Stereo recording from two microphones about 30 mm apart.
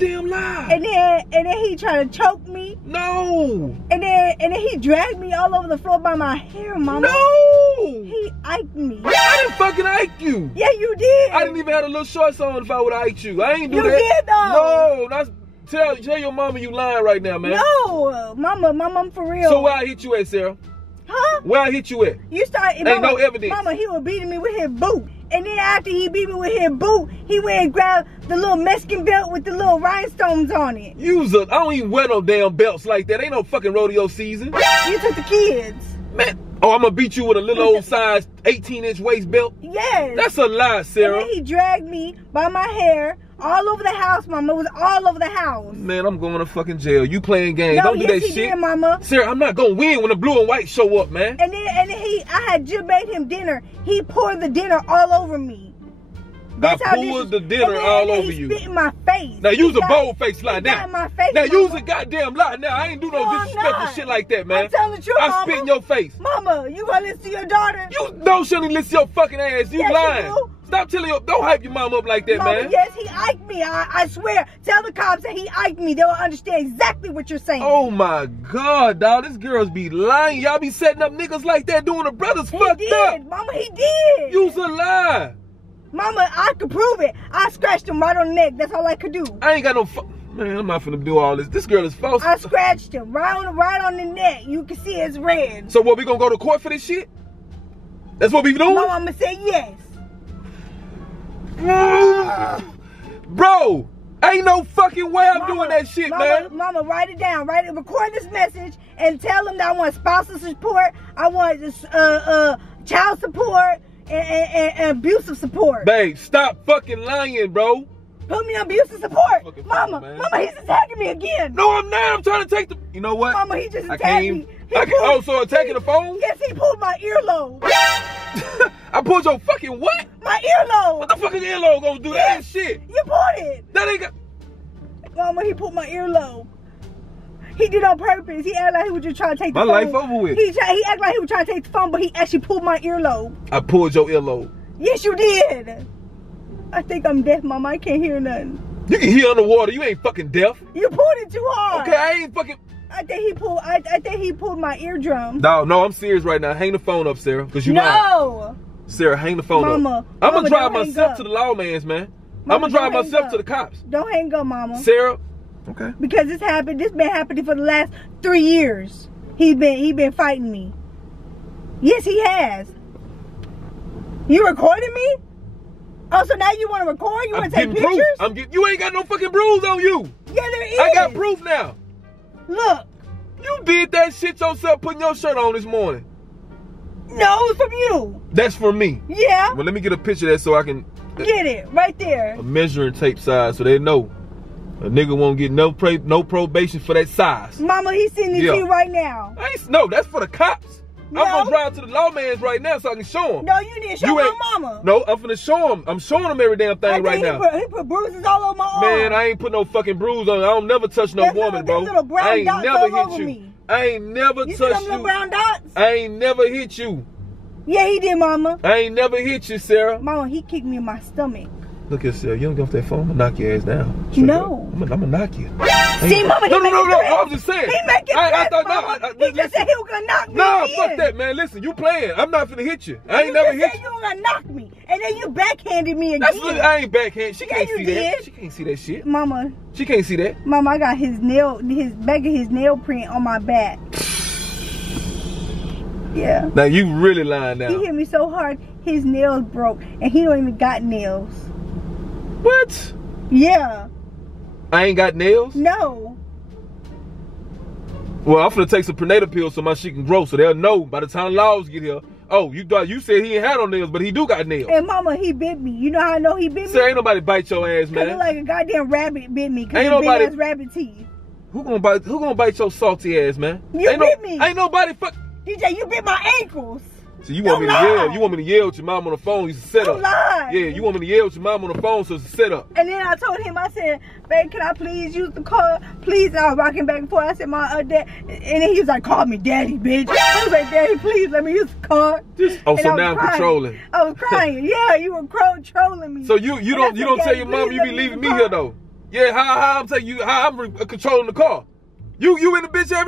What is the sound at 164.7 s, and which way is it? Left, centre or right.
Speech, centre.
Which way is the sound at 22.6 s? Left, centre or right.
Centre.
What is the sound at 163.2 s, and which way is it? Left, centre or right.
Speech, centre.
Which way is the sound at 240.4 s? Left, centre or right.
Centre.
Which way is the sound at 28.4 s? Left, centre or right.
Centre.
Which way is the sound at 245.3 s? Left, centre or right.
Centre.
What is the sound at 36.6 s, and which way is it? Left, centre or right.
Speech, centre.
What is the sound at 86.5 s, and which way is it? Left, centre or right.
Speech, centre.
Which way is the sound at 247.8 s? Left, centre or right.
Centre.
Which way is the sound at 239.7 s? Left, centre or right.
Centre.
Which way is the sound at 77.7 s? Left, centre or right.
Centre.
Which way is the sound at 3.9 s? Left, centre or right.
Centre.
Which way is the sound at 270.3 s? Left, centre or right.
Centre.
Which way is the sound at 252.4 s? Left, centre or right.
Centre.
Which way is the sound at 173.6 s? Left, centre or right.
Centre.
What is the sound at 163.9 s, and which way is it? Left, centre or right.
Speech, centre.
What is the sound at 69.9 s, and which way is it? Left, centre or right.
Speech, centre.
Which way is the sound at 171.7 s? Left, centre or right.
Centre.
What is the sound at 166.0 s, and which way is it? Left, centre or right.
A woman's voice, centre.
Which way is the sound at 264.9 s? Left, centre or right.
Centre.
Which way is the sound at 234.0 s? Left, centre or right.
Centre.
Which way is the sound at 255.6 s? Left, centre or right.
Centre.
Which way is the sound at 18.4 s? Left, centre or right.
Centre.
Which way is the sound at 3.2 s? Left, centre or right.
Centre.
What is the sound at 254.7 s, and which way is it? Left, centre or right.
Speech, centre.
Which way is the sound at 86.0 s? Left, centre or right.
Centre.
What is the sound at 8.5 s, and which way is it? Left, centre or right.
Speech, left.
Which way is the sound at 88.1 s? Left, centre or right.
Left.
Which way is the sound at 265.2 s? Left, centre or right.
Centre.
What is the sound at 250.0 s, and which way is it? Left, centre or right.
Speech, centre.